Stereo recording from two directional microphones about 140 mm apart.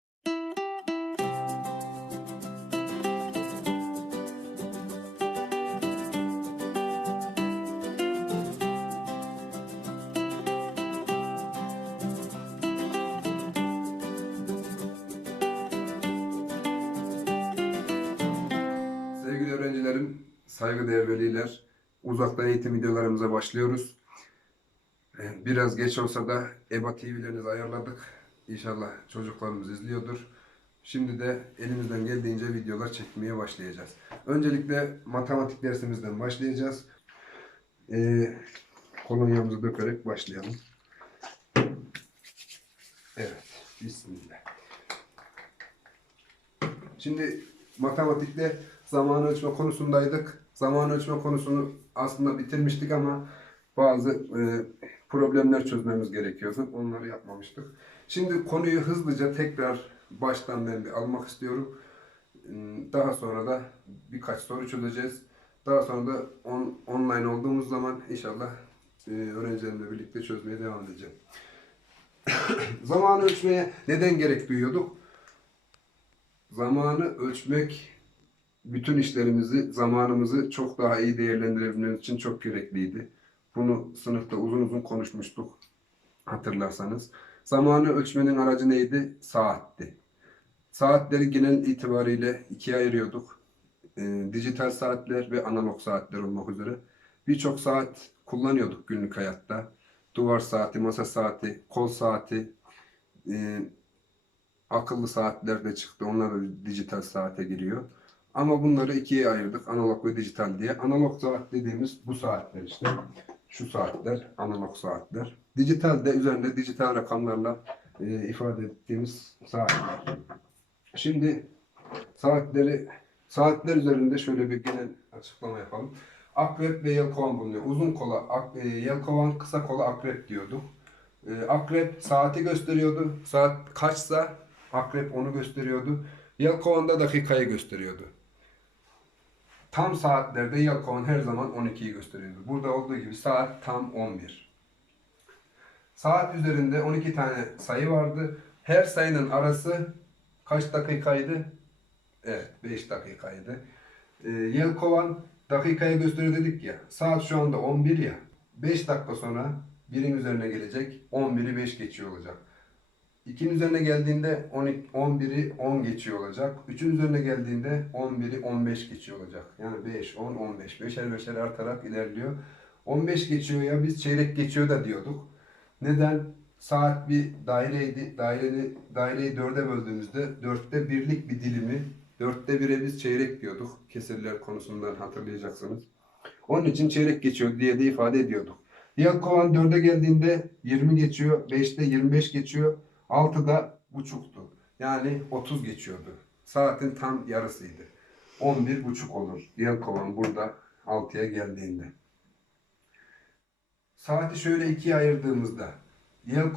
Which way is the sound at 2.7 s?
Centre (ahead or behind).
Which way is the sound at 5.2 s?
Centre (ahead or behind).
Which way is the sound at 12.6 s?
Centre (ahead or behind).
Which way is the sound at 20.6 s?
15° right (ahead or behind).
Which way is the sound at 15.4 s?
Centre (ahead or behind).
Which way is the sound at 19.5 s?
15° right (ahead or behind).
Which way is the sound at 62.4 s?
20° right (ahead or behind).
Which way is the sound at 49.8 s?
30° right (ahead or behind).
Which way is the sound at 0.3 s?
Centre (ahead or behind).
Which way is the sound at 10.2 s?
Centre (ahead or behind).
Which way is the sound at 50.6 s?
20° right (ahead or behind).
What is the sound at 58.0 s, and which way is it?
Speech, 20° right (ahead or behind).